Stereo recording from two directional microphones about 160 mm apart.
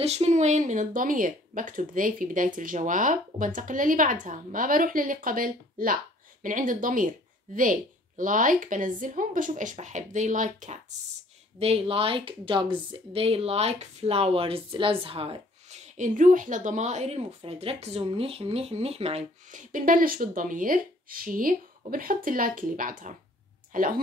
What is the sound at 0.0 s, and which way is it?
Speech, 45° right (ahead or behind).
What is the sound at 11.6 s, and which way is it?
Speech, 40° right (ahead or behind).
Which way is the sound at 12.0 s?
35° right (ahead or behind).